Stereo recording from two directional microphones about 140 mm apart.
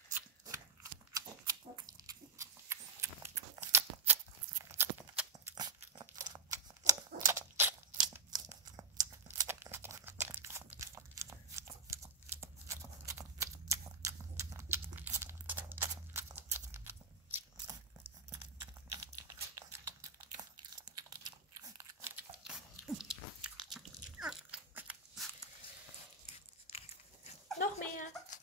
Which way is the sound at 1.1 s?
25° right (ahead or behind).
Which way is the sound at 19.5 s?
20° right (ahead or behind).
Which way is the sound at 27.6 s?
65° left (ahead or behind).